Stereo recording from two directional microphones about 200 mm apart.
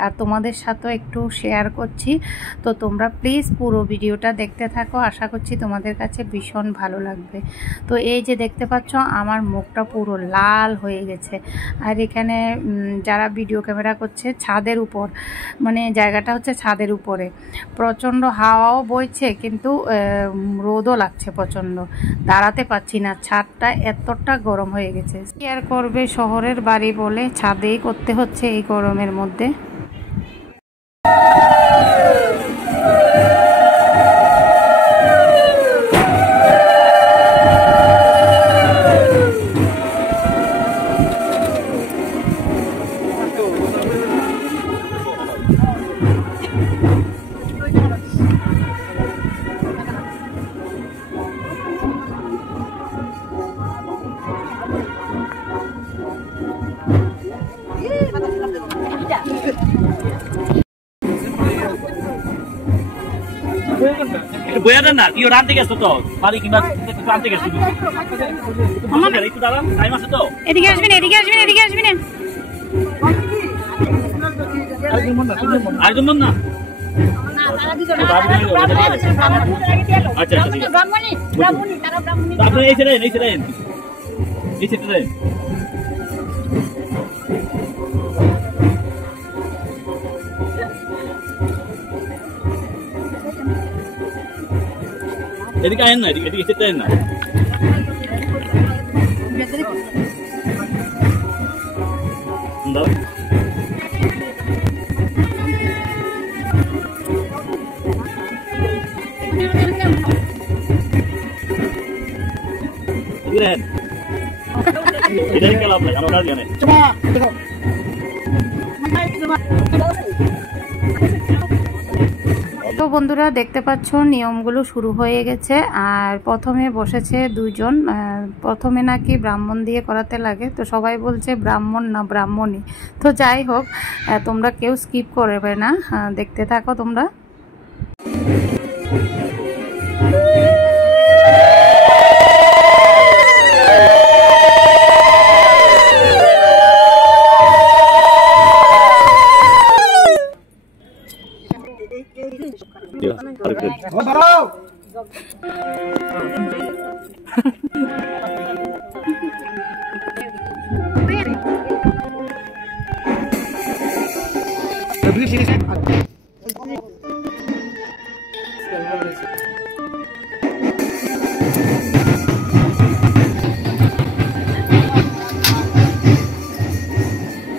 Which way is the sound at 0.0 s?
10° left (ahead or behind).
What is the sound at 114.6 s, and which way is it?
Speech, 45° right (ahead or behind).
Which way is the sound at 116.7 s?
60° right (ahead or behind).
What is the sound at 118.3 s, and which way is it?
Music, centre (ahead or behind).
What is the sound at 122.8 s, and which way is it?
A woman's voice, 15° left (ahead or behind).